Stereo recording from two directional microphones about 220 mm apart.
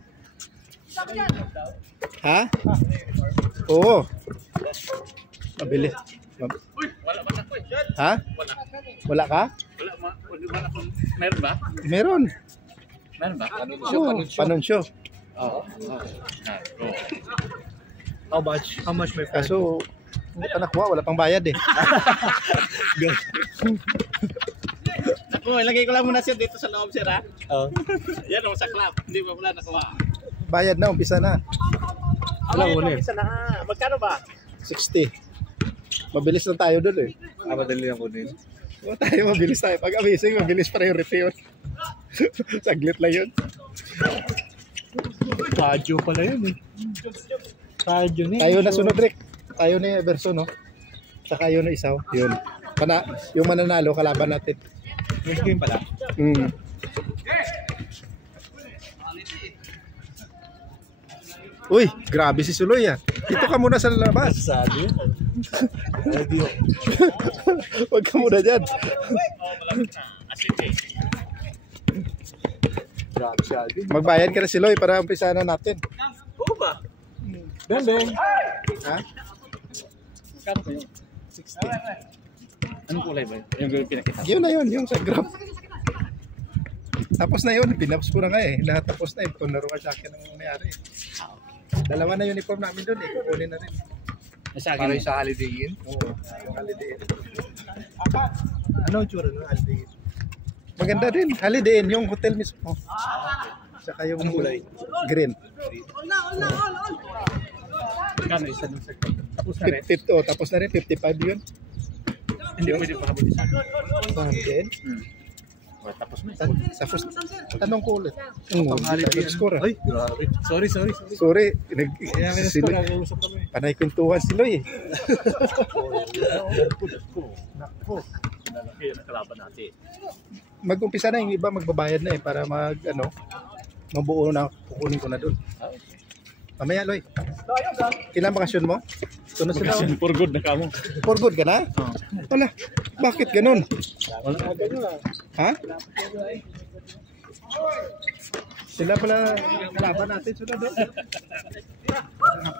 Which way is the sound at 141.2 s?
30° right (ahead or behind).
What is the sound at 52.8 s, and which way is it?
A man's voice, 25° right (ahead or behind).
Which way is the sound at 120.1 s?
40° left (ahead or behind).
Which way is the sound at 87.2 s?
45° right (ahead or behind).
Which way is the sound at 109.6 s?
45° right (ahead or behind).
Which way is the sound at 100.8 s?
5° right (ahead or behind).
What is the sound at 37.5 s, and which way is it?
Speech, 15° left (ahead or behind).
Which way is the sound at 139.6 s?
35° left (ahead or behind).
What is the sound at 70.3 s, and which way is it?
Speech, 10° left (ahead or behind).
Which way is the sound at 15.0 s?
40° right (ahead or behind).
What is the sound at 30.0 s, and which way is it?
Speech, 15° right (ahead or behind).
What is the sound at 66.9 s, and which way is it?
Speech, 20° right (ahead or behind).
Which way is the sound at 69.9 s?
35° left (ahead or behind).